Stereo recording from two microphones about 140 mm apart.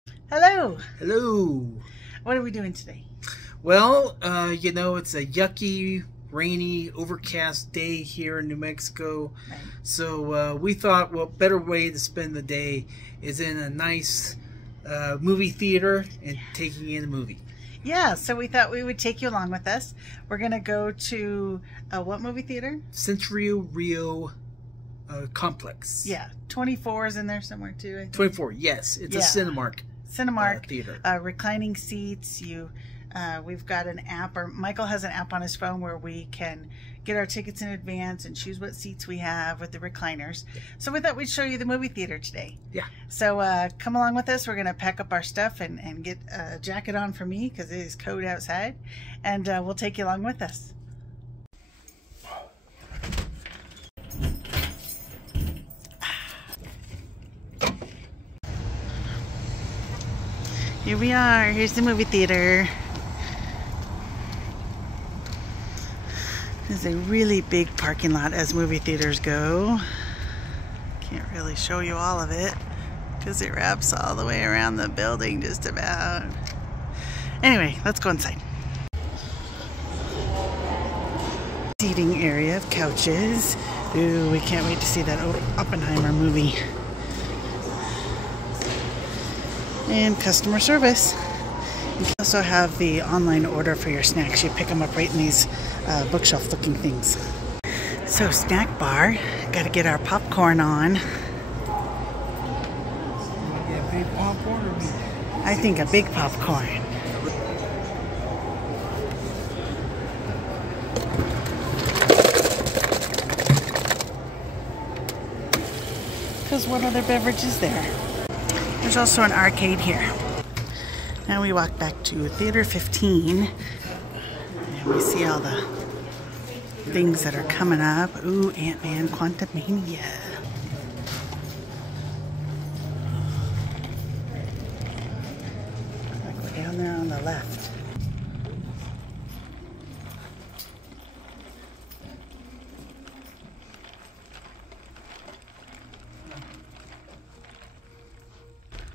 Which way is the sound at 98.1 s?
10° right (ahead or behind).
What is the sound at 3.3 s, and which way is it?
Speech, 25° right (ahead or behind).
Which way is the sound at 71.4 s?
5° right (ahead or behind).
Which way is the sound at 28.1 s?
25° right (ahead or behind).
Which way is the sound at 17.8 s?
5° left (ahead or behind).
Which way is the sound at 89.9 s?
20° right (ahead or behind).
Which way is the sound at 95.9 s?
30° right (ahead or behind).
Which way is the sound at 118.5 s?
20° right (ahead or behind).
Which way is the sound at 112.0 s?
40° right (ahead or behind).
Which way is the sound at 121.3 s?
35° right (ahead or behind).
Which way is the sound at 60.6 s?
5° right (ahead or behind).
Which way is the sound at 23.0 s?
25° right (ahead or behind).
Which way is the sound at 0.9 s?
25° right (ahead or behind).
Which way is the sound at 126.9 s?
10° right (ahead or behind).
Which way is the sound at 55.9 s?
5° right (ahead or behind).